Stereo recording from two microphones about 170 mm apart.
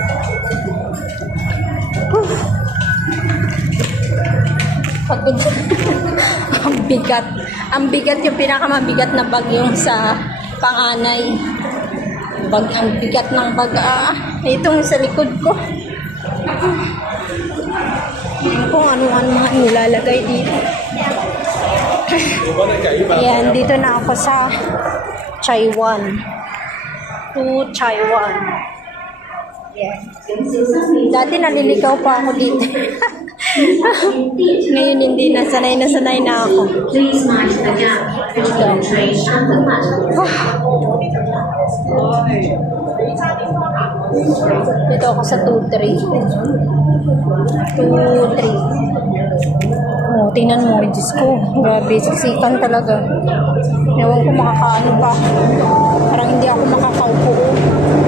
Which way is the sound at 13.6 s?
25° left (ahead or behind).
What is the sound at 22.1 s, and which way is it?
Speech, 50° left (ahead or behind).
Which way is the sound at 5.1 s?
25° left (ahead or behind).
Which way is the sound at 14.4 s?
10° left (ahead or behind).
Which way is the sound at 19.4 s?
55° left (ahead or behind).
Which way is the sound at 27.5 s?
5° right (ahead or behind).